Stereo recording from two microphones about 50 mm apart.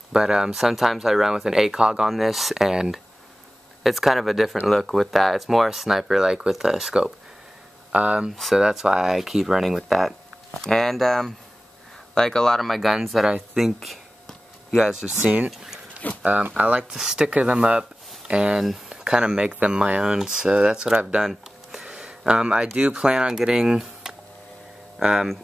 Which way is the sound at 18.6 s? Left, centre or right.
Centre.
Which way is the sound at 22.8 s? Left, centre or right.
Right.